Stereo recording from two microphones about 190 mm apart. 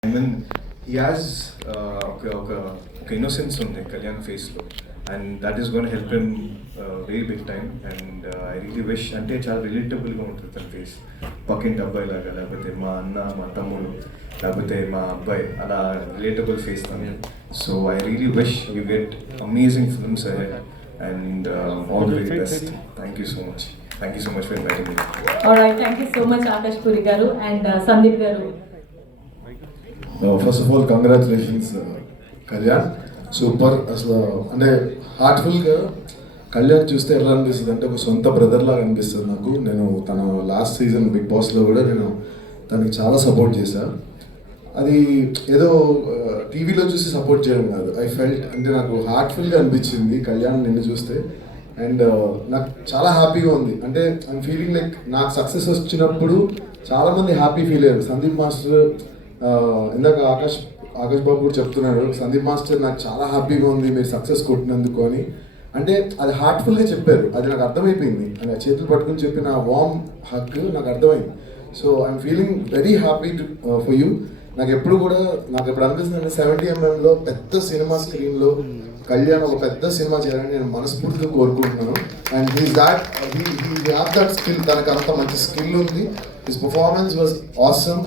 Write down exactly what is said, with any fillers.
I mean, he has uh, okay, okay, okay, innocence on Kalyan face lo, and that is going to help him uh, very big time. And uh, I really wish ante chaala relatable ga untundi tan face pakinti abbai laga labate ma anna ma tammudu labate ma abbai ala relatable face than. So I really wish you get amazing films ahead, and uh, all the very best. Thank you so much. Thank you so much for inviting me. All right, thank you so much Akash Puri garu and uh, Sandeep garu. Uh, first of all, congratulations uh, Kalyan. Super asla ante heartful ga Kalyan చూస్తే ఎలా అనిపిస్తుంది అంటే ఒక సొంత brother లాగా అనిపిస్తుంది నాకు. నేను తన లాస్ట్ సీజన్ బిగ్ బాస్లో కూడా నేను తనకి చాలా సపోర్ట్ చేశాను. అది ఏదో టీవీలో చూసి సపోర్ట్ చేయడం కాదు, ఐ ఫెల్ట్ అంటే నాకు హార్ట్ఫుల్గా అనిపించింది కళ్యాణ్ నిన్ను చూస్తే. అండ్ నాకు చాలా హ్యాపీగా ఉంది, అంటే ఐఎమ్ ఫీలింగ్ లైక్ నాకు సక్సెస్ వచ్చినప్పుడు చాలామంది హ్యాపీ ఫీల్ అయ్యారు. సందీప్ మాస్టర్ ఇందాక ఆకాష్ ఆకాష్ బాబు కూడా చెప్తున్నాడు, సందీప్ మాస్టర్ నాకు చాలా హ్యాపీగా ఉంది మీరు సక్సెస్ కొట్టినందుకు అని. అంటే అది హార్ట్ఫుల్గా చెప్పారు, అది నాకు అర్థమైపోయింది. అని చేతులు పట్టుకుని చెప్పిన వార్మ్ హగ్ నాకు అర్థమైంది. So I'm feeling very happy to for you. నాకు ఎప్పుడు కూడా నాకు ఎప్పుడు అనిపిస్తుంది సెవెంటీ ఎంఎంలో పెద్ద సినిమా స్క్రీన్లో కళ్యాణ్ ఒక పెద్ద సినిమా చేయాలని నేను మనస్ఫూర్తిగా కోరుకుంటున్నాను. And he's that he have that skill, తనకు అంత మంచి స్కిల్ ఉంది. His performance was awesome.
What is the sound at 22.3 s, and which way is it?
A man's voice, 60° right (ahead or behind).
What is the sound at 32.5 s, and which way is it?
A man's voice, 60° right (ahead or behind).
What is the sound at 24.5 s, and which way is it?
A woman's voice, 75° left (ahead or behind).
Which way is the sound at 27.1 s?
60° right (ahead or behind).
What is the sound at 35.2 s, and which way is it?
A man's voice, 60° right (ahead or behind).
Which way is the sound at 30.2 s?
60° right (ahead or behind).